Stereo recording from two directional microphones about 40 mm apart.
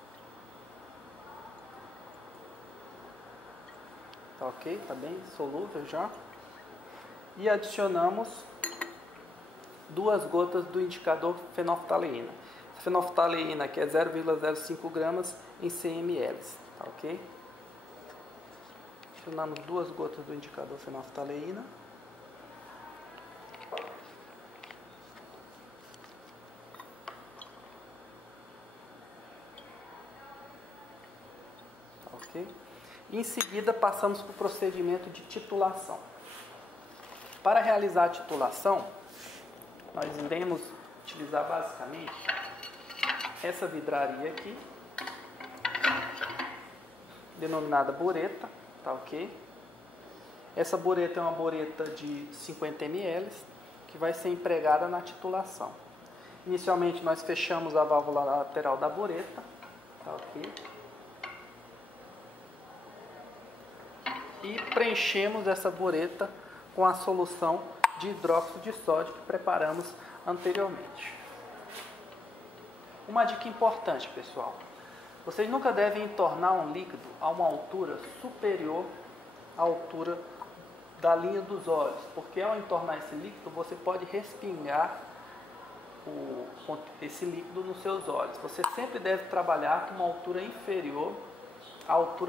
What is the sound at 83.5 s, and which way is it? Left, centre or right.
Speech, right.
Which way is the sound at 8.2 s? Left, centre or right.
Left.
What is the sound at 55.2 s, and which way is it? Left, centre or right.
Speech, centre.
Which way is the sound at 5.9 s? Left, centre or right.
Right.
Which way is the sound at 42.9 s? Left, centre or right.
Centre.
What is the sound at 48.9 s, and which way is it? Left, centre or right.
A man's voice, right.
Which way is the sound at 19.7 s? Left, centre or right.
Centre.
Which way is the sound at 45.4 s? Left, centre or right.
Centre.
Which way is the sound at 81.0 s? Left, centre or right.
Centre.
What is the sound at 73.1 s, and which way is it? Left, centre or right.
Speech, centre.